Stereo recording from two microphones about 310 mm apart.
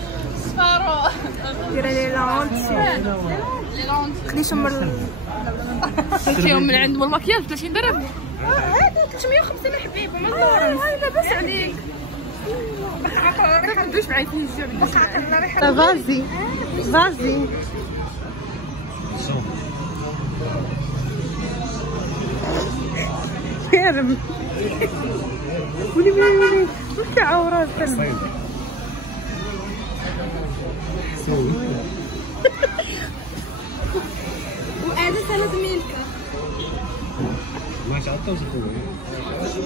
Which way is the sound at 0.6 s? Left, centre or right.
Centre.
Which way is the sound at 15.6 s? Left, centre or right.
Centre.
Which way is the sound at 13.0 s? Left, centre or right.
Left.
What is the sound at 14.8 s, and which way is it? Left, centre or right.
Speech, left.